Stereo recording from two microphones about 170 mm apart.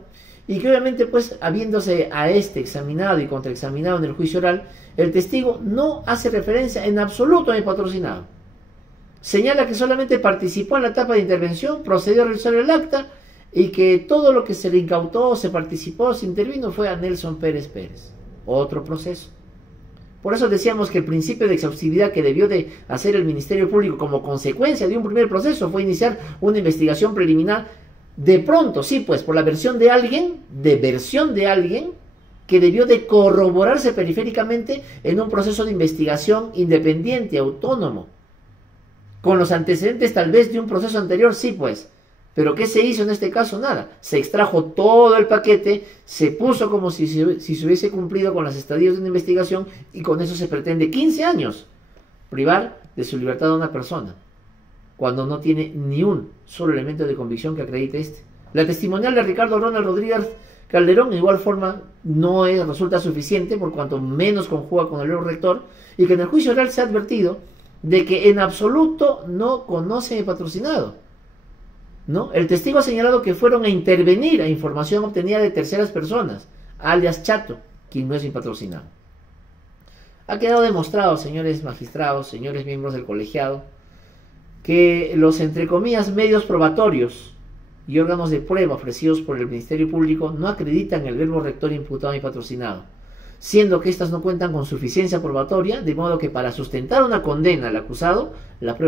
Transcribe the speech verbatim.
Y que obviamente, pues, habiéndose a este examinado y contraexaminado en el juicio oral, el testigo no hace referencia en absoluto a mi patrocinado. Señala que solamente participó en la etapa de intervención, procedió a realizar el acta y que todo lo que se le incautó, se participó, se intervino fue a Nelson Pérez Pérez. Otro proceso. Por eso decíamos que el principio de exhaustividad que debió de hacer el Ministerio Público como consecuencia de un primer proceso fue iniciar una investigación preliminar de pronto, sí, pues, por la versión de alguien, de versión de alguien, que debió de corroborarse periféricamente en un proceso de investigación independiente, autónomo, con los antecedentes tal vez de un proceso anterior, sí, pues. Pero ¿qué se hizo en este caso? Nada. Se extrajo todo el paquete, se puso como si se, si se hubiese cumplido con las estadías de una investigación y con eso se pretende quince años privar de su libertad a una persona, cuando no tiene ni un solo elemento de convicción que acredite este. La testimonial de Ricardo Ronald Rodríguez Calderón, de igual forma, no es, resulta suficiente, por cuanto menos conjuga con el órgano rector, y que en el juicio oral se ha advertido de que en absoluto no conoce el patrocinado, ¿no? El testigo ha señalado que fueron a intervenir a información obtenida de terceras personas, alias Chato, quien no es mi patrocinado. Ha quedado demostrado, señores magistrados, señores miembros del colegiado, que los, entre comillas, medios probatorios y órganos de prueba ofrecidos por el Ministerio Público no acreditan el verbo rector imputado y patrocinado, siendo que éstas no cuentan con suficiencia probatoria, de modo que para sustentar una condena al acusado, la prueba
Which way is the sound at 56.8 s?
15° left (ahead or behind).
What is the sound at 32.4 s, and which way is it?
Speech, 15° left (ahead or behind).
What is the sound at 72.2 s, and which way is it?
Speech, 15° left (ahead or behind).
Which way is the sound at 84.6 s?
15° left (ahead or behind).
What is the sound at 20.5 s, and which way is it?
Speech, 15° left (ahead or behind).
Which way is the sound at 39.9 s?
15° left (ahead or behind).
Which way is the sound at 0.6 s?
15° left (ahead or behind).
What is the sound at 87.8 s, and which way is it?
Speech, 15° left (ahead or behind).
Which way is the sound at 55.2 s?
10° right (ahead or behind).